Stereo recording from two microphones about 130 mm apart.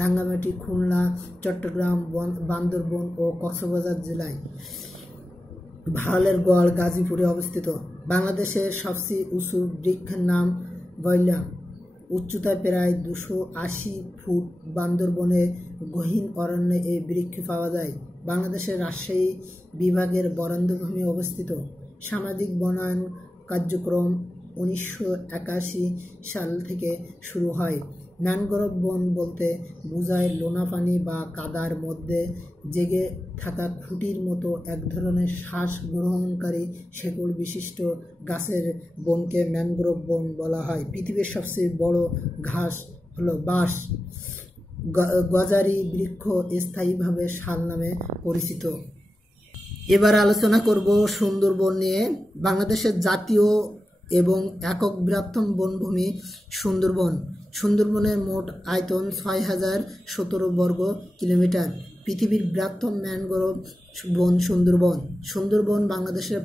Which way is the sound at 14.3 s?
Centre (ahead or behind).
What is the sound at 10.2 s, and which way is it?
Speech, 10° left (ahead or behind).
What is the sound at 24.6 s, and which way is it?
Speech, 10° left (ahead or behind).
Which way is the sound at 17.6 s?
15° left (ahead or behind).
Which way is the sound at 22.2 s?
10° left (ahead or behind).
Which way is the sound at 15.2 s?
20° right (ahead or behind).